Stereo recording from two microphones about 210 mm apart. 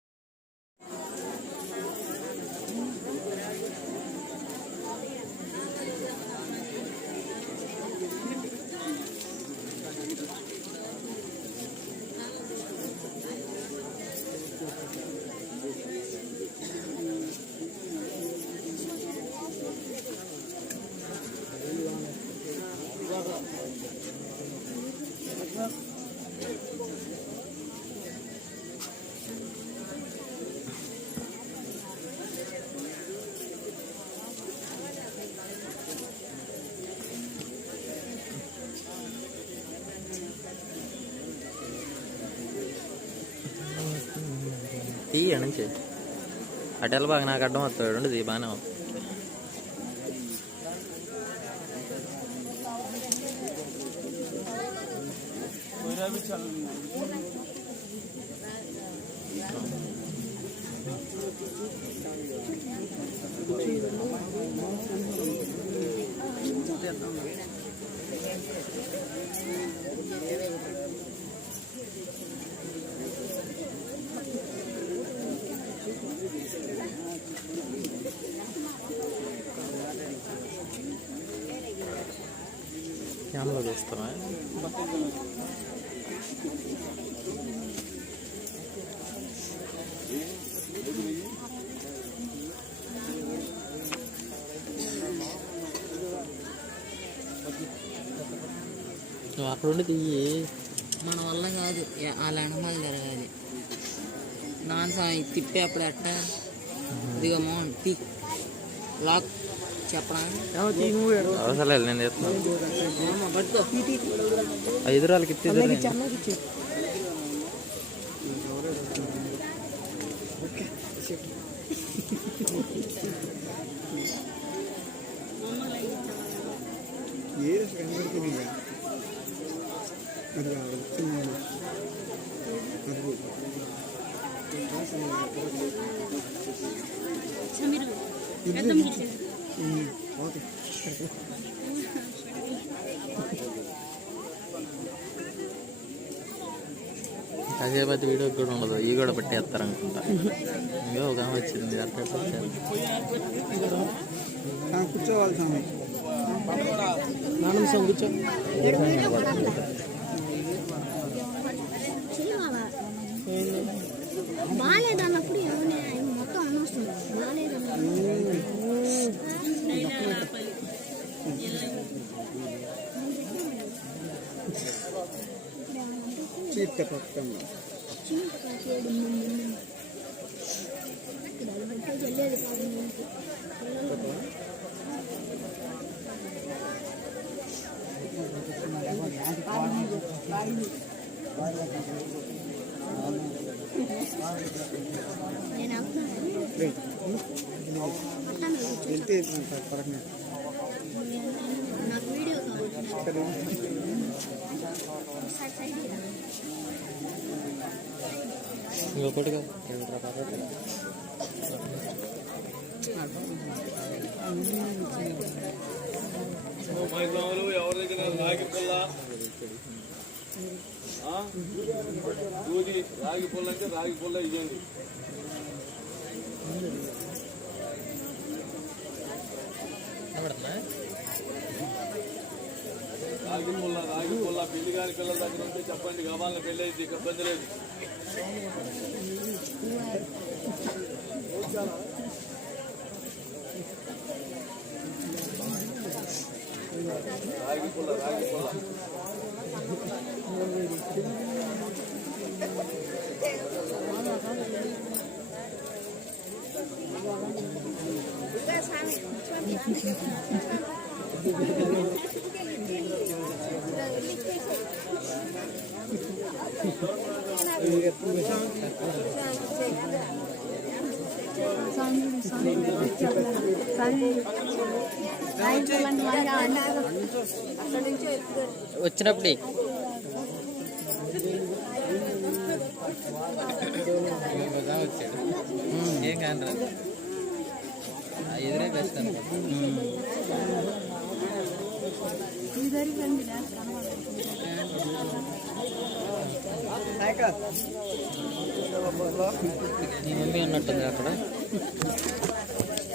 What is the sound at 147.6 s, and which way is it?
Speech, 15° right (ahead or behind).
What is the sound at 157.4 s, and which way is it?
Speech, 40° right (ahead or behind).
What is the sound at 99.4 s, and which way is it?
Speech, 25° right (ahead or behind).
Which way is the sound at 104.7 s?
50° right (ahead or behind).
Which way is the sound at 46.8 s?
10° right (ahead or behind).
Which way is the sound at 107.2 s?
45° right (ahead or behind).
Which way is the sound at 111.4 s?
10° right (ahead or behind).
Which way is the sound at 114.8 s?
10° left (ahead or behind).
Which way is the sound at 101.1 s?
55° right (ahead or behind).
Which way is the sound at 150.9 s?
15° right (ahead or behind).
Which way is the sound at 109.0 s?
45° right (ahead or behind).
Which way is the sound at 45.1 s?
10° right (ahead or behind).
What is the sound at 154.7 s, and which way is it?
Speech, 55° right (ahead or behind).